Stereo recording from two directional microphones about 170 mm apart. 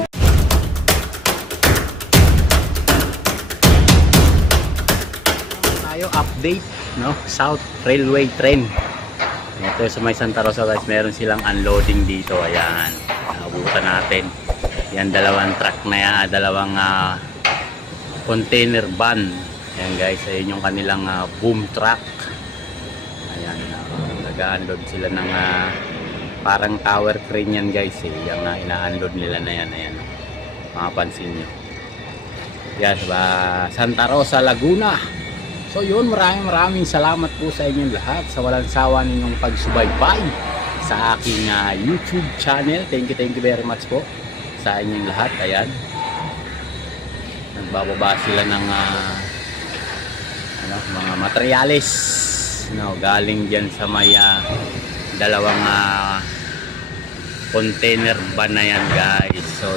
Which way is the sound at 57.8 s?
15° left (ahead or behind).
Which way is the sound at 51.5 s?
25° left (ahead or behind).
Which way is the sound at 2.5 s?
Centre (ahead or behind).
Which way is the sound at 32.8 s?
25° left (ahead or behind).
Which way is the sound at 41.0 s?
25° left (ahead or behind).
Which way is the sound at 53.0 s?
25° left (ahead or behind).